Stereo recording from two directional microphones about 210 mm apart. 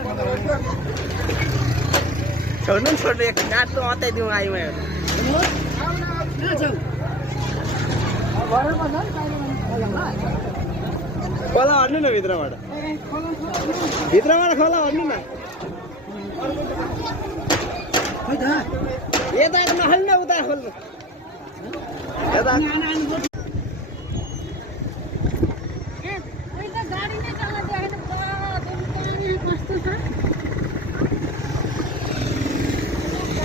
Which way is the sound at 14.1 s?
40° left (ahead or behind).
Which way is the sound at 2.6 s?
5° right (ahead or behind).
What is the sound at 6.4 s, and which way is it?
A man's voice, 40° left (ahead or behind).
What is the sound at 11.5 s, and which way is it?
A man's voice, 25° left (ahead or behind).